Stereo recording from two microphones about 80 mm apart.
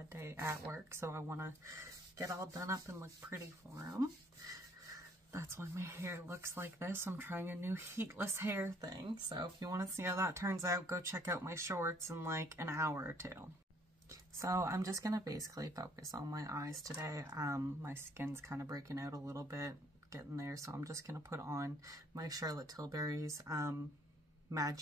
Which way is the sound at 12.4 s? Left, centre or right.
Right.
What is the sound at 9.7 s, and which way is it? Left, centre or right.
Speech, right.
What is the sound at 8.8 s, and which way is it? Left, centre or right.
Speech, right.